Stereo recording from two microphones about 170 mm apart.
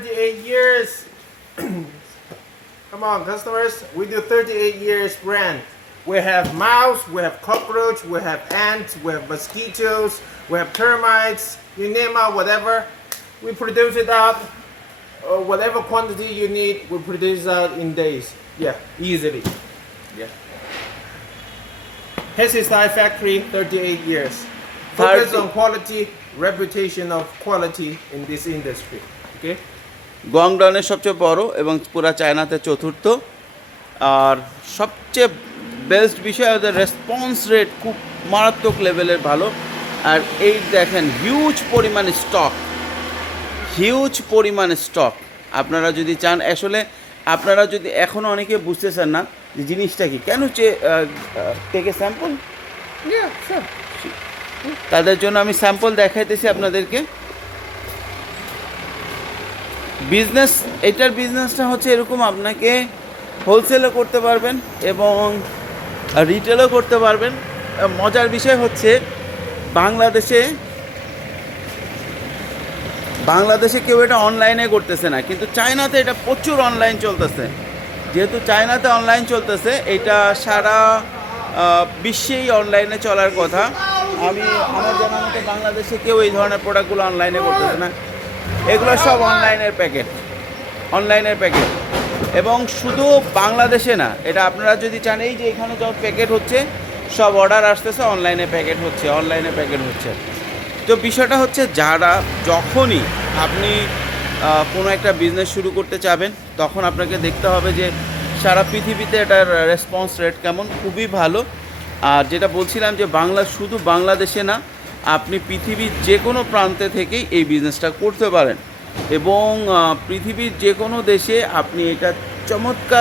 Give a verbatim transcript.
thirty-eight years. Come on, customers. We do thirty-eight years brand. We have mouse, we have cockroach, we have ants, we have mosquitoes, we have termites, you name it, whatever. We produce it out, uh, whatever quantity you need, we produce it out in days. Yeah, easily. Yeah. Pesticide factory, thirty-eight years. Focus on quality, reputation of quality in this industry. Okay? গুয়াংডনের সবচেয়ে বড় এবং পুরা চায়নাতে চতুর্থ আর সবচেয়ে best বিষয় ওদের response rate খুব মারাত্মক লেভেলের ভালো আর এই দেখেন হিউজ পরিমাণ স্টক হিউজ পরিমাণ স্টক আপনারা যদি চান আসলে আপনারা যদি এখনও অনেকে বুঝতেছেন না যে জিনিসটা কি কেন টেকে স্যাম্পল তাদের জন্য আমি স্যাম্পল দেখাইতেছি আপনাদেরকে বিজনেস এটার বিজনেসটা হচ্ছে এরকম আপনাকে হোলসেলও করতে পারবেন এবং রিটেলও করতে পারবেন মজার বিষয় হচ্ছে বাংলাদেশে বাংলাদেশে কেউ এটা অনলাইনে করতেছে না কিন্তু চায়নাতে এটা প্রচুর অনলাইন চলতেছে যেহেতু চায়নাতে অনলাইন চলতেছে এটা সারা বিশ্বেই অনলাইনে চলার কথা আমি আমার জানা মতে বাংলাদেশে কেউ এই ধরনের প্রোডাক্টগুলো অনলাইনে করতেছে না এগুলো সব অনলাইনের প্যাকেট অনলাইনের প্যাকেট এবং শুধু বাংলাদেশে না এটা আপনারা যদি চান এই যে এখানে সব প্যাকেট হচ্ছে সব অর্ডার আসতেছে অনলাইনে প্যাকেট হচ্ছে অনলাইনে প্যাকেট হচ্ছে তো বিষয়টা হচ্ছে যারা যখনই আপনি কোনো একটা বিজনেস শুরু করতে চাবেন তখন আপনাকে দেখতে হবে যে সারা পৃথিবীতে এটার রেসপন্স রেট কেমন খুবই ভালো আর যেটা বলছিলাম যে বাংলা শুধু বাংলাদেশে না আপনি পৃথিবীর যে কোনো প্রান্তে থেকেই এই বিজনেসটা করতে পারেন এবং পৃথিবীর যে কোনো দেশে আপনি এটা চমৎকার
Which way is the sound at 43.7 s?
Centre (ahead or behind).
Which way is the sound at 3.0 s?
20° left (ahead or behind).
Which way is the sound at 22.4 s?
50° left (ahead or behind).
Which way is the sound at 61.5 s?
10° left (ahead or behind).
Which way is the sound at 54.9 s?
5° left (ahead or behind).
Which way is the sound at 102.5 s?
5° right (ahead or behind).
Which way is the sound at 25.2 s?
20° left (ahead or behind).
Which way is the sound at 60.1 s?
10° left (ahead or behind).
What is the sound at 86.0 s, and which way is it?
Speech, 10° right (ahead or behind).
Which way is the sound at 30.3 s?
5° right (ahead or behind).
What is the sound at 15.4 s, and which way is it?
Speech, 25° left (ahead or behind).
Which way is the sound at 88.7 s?
10° left (ahead or behind).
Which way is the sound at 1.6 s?
15° left (ahead or behind).